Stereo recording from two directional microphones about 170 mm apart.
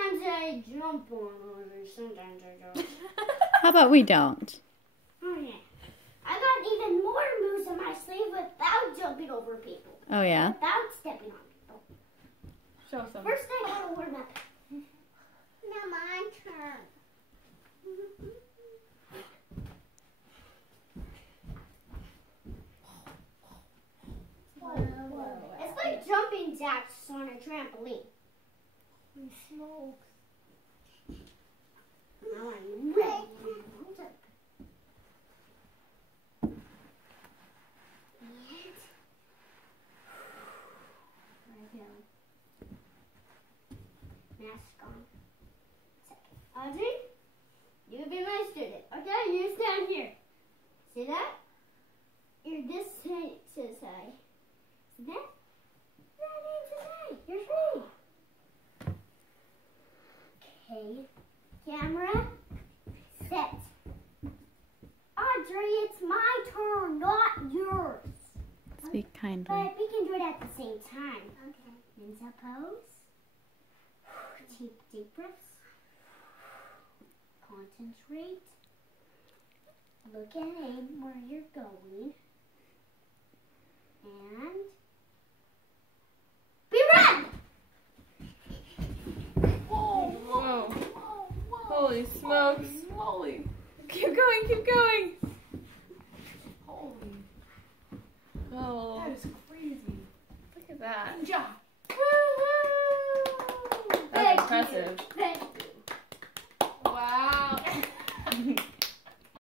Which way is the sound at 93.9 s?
50° right (ahead or behind).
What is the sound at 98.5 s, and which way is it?
A woman's voice, 30° right (ahead or behind).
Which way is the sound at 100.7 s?
20° right (ahead or behind).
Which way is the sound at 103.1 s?
35° right (ahead or behind).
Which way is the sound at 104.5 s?
25° right (ahead or behind).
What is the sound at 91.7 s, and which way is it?
A woman's voice, 60° right (ahead or behind).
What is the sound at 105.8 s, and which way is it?
Hands, 35° right (ahead or behind).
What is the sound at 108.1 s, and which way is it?
Clapping, 40° right (ahead or behind).